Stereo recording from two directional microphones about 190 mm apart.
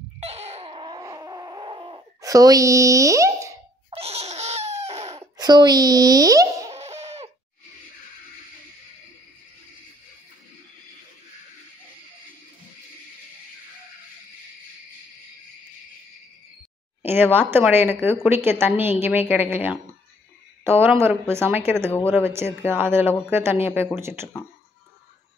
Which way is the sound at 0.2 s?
35° right (ahead or behind).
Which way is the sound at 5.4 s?
20° right (ahead or behind).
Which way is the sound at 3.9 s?
30° right (ahead or behind).